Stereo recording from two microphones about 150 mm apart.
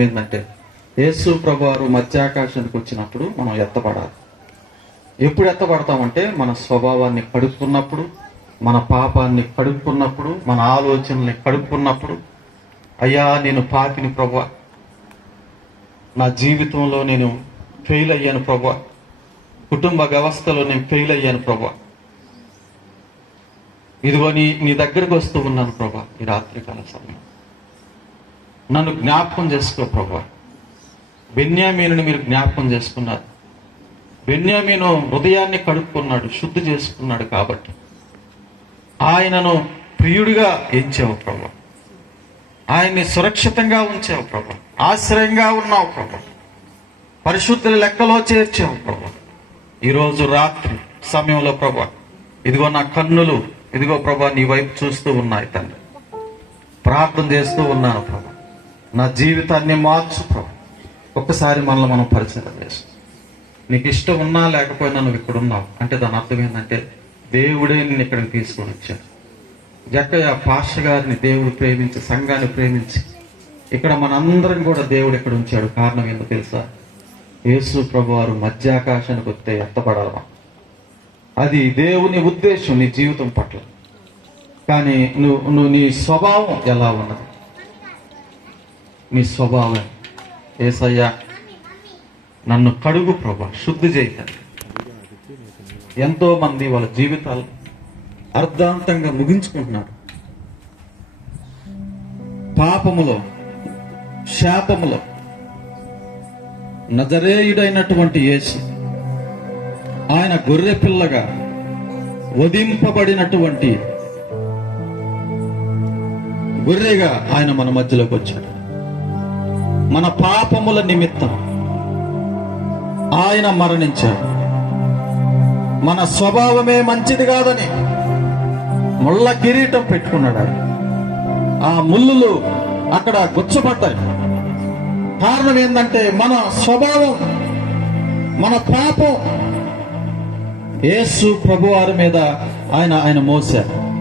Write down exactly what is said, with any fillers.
ఏంటంటే యేసు ప్రభువారు మధ్యాకాశానికి వచ్చినప్పుడు మనం ఎత్తపడాలి. ఎప్పుడు ఎత్తపడతామంటే మన స్వభావాన్ని కడుక్కున్నప్పుడు, మన పాపాన్ని కడుక్కున్నప్పుడు, మన ఆలోచనల్ని కడుక్కున్నప్పుడు, అయ్యా నేను పాపిని ప్రభువా, నా జీవితంలో నేను ఫెయిల్ అయ్యాను ప్రభువా, కుటుంబ వ్యవస్థలో నేను ఫెయిల్ అయ్యాను ప్రభువా, ఇదిగో నీ నీ దగ్గరకు వస్తూ ఉన్నాను ప్రభువా, ఈ రాత్రికాల సమయం నన్ను జ్ఞాపకం చేసుకో ప్రభువా. బెన్యామీనుని మీరు జ్ఞాపకం చేసుకున్నారు. బెన్యామీను హృదయాన్ని కడుక్కున్నాడు, శుద్ధి చేసుకున్నాడు కాబట్టి ఆయనను ప్రియుడిగా ఎంచావు ప్రభువా, ఆయన్ని సురక్షితంగా ఉంచావు ప్రభువా, ఆశ్రయంగా ఉన్నావు ప్రభువా, పరిశుద్ధుల లెక్కలో చేర్చావు ప్రభువా. ఈరోజు రాత్రి సమయంలో ప్రభువా, ఇదిగో నా కన్నులు ఇదిగో ప్రభువా నీ వైపు చూస్తూ ఉన్నాయి తండ్రి. ప్రార్థన చేస్తూ ఉన్నాను ప్రభువా, నా జీవితాన్ని మార్చు ప్రభువా. ఒక్కసారి మనల్ని మనం పరిచయం చేస్తాం. నీకు ఇష్టం ఉన్నా లేకపోయినా నువ్వు ఇక్కడ ఉన్నావు అంటే దాని అర్థం ఏంటంటే దేవుడే నిన్ను ఇక్కడికి తీసుకొని వచ్చాడు. జక్కయ్య పాస్టర్ గారిని దేవుడు ప్రేమించి, సంఘాన్ని ప్రేమించి ఇక్కడ మనందరం కూడా దేవుడు ఇక్కడ ఉంచాడు. కారణం ఏంటో తెలుసా? యేసు ప్రభువారు మధ్యాకాశానికి వస్తే ఎత్తపడాలమా, అది దేవుని ఉద్దేశం నీ జీవితం పట్ల. కానీ నువ్వు నువ్వు నీ స్వభావం ఎలా ఉన్నది? నీ స్వభావం యేసయ్యా నన్ను కడుగు ప్రభా, శుద్ధి చేయాలి. ఎంతో మంది వాళ్ళ జీవితాలు అర్ధాంతంగా ముగించుకుంటున్నారు. పాపములో, శాపములో నజరేయుడైనటువంటి యేసు ఆయన గొర్రె పిల్లగా వధింపబడినటువంటి గొర్రెగా ఆయన మన మధ్యలోకి వచ్చాడు. మన పాపముల నిమిత్తం ఆయన మరణించాడు. మన స్వభావమే మంచిది కాదని ముళ్ళ కిరీటం పెట్టుకున్నాడు ఆయన. ఆ ముళ్ళులు అక్కడ గుచ్చబడ్డాయి. కారణం ఏంటంటే మన స్వభావం, మన పాపం యేసు ప్రభువారి మీద ఆయన ఆయన మోసాడు.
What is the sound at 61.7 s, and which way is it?
Speech, 25° right (ahead or behind).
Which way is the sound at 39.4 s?
30° left (ahead or behind).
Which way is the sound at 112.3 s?
85° left.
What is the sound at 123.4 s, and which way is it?
Speech, 35° left (ahead or behind).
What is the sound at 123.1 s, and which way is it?
Speech, 30° left (ahead or behind).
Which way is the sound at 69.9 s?
35° right (ahead or behind).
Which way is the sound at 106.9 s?
90° left.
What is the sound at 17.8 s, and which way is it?
A man's voice, 55° left (ahead or behind).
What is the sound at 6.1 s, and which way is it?
Speech, 40° right (ahead or behind).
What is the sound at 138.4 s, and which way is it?
A man's voice, 60° right (ahead or behind).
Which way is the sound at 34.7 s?
45° left (ahead or behind).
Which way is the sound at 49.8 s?
45° left (ahead or behind).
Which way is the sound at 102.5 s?
70° left (ahead or behind).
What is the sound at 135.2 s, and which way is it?
A man's voice, 45° right (ahead or behind).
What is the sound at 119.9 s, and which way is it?
A man's voice, 50° left (ahead or behind).